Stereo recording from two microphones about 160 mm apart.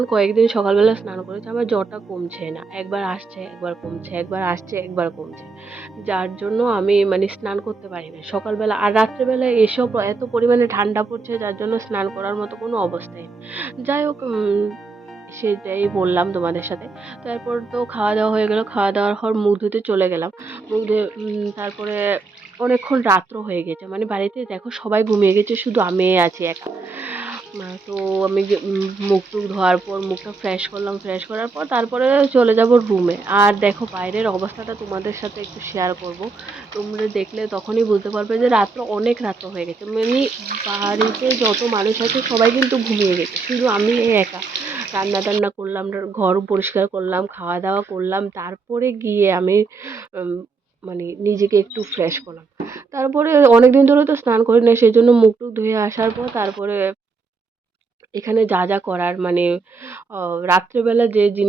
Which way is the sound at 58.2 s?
15° right (ahead or behind).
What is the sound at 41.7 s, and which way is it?
Speech, 25° right (ahead or behind).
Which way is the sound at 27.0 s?
10° right (ahead or behind).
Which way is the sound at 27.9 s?
5° right (ahead or behind).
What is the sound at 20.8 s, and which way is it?
Speech, 10° right (ahead or behind).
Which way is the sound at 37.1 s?
5° right (ahead or behind).